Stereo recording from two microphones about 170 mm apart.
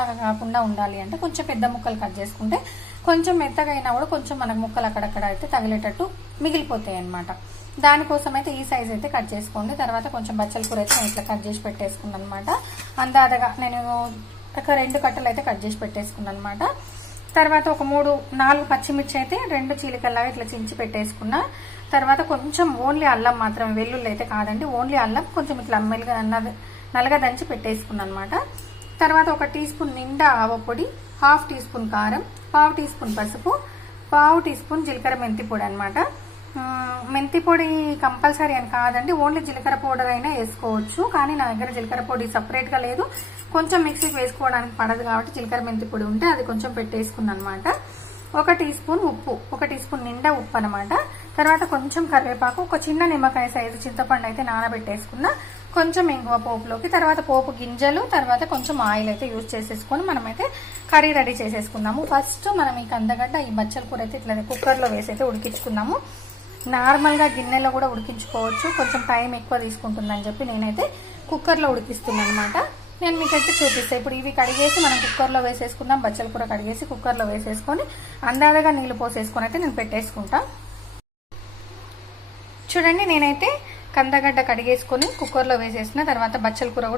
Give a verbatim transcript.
కాకుండా ఉండాలి అంటే కొంచెం పెద్ద ముక్కలు కట్ చేసుకుంటే కొంచెం మెత్తగా అయినా కూడా కొంచెం మనకు ముక్కలు అక్కడక్కడ అయితే తగిలేటట్టు మిగిలిపోతాయి అన్నమాట. దానికోసం అయితే ఈ సైజ్ అయితే కట్ చేసుకోండి. తర్వాత కొంచెం బచ్చల కూర అయితే నేను ఇట్లా కట్ చేసి పెట్టేసుకున్నాను అనమాట. అందాదగా నేను ఒక రెండు కట్టలు అయితే కట్ చేసి పెట్టేసుకున్నాను అనమాట. తర్వాత ఒక మూడు నాలుగు పచ్చిమిర్చి అయితే రెండు చీలికల్లాగా ఇట్లా చించి పెట్టేసుకున్నా. తర్వాత కొంచెం ఓన్లీ అల్లం మాత్రం, వెల్లుల్లి అయితే కాదండి, ఓన్లీ అల్లం కొంచెం ఇట్లా మెల్లిగా నల్లగా దంచి పెట్టేసుకున్నాను అనమాట. తర్వాత ఒక టీ స్పూన్ నిండా ఆవ పొడి, హాఫ్ టీ స్పూన్ కారం, పావు టీ స్పూన్ పసుపు, పావు టీ స్పూన్ జీలకర్ర మెంతి పొడి అనమాట. మెంతి పొడి కంపల్సరీ అని కాదండి, ఓన్లీ జీలకర్ర పౌడర్ అయినా వేసుకోవచ్చు. కానీ నా దగ్గర జీలకర్ర పొడి సపరేట్గా లేదు, కొంచెం మిక్సీకి వేసుకోవడానికి పడదు కాబట్టి జీలకర్ర మెంతి పొడి ఉంటే అది కొంచెం పెట్టేసుకున్నాను అనమాట. ఒక టీ స్పూన్ ఉప్పు, ఒక టీ స్పూన్ నిండా ఉప్పు అనమాట. తర్వాత కొంచెం కరివేపాకు, ఒక చిన్న నిమ్మకాయ సైజు చింతపండు అయితే నానబెట్టేసుకున్న, కొంచెం ఇంగువ పోపులోకి, తర్వాత పోపు గింజలు, తర్వాత కొంచెం ఆయిల్ అయితే యూజ్ చేసేసుకొని మనమైతే కర్రీ రెడీ చేసేసుకుందాము. ఫస్ట్ మనం ఈ కందగడ్డ ఈ బచ్చల కూర అయితే ఇట్లా కుక్కర్లో వేసి అయితే ఉడికించుకుందాము. నార్మల్గా గిన్నెలో కూడా ఉడికించుకోవచ్చు, కొంచెం టైం ఎక్కువ తీసుకుంటుందని చెప్పి నేనైతే కుక్కర్లో ఉడికిస్తున్నాను అనమాట. నేను మీకైతే చూపిస్తాను. ఇప్పుడు ఇవి కడిగేసి మనం కుక్కర్లో వేసేసుకుందాం. బచ్చల కూర కడిగేసి కుక్కర్లో వేసేసుకొని అందాదగా నీళ్ళు పోసేసుకొని అయితే నేను పెట్టేసుకుంటా. చూడండి, నేనైతే కందగడ్డ కడిగేసుకొని కుక్కర్లో వేసేసిన తర్వాత బచ్చల కూర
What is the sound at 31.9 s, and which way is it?
A woman's voice, 10° right (ahead or behind).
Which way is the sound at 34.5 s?
10° right (ahead or behind).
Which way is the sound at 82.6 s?
10° right (ahead or behind).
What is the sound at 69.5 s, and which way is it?
A woman's voice, 20° right (ahead or behind).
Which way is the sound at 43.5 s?
10° right (ahead or behind).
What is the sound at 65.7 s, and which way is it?
A woman's voice, 15° right (ahead or behind).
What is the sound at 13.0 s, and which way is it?
A woman's voice, 15° right (ahead or behind).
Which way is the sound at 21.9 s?
10° right (ahead or behind).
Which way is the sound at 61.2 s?
15° right (ahead or behind).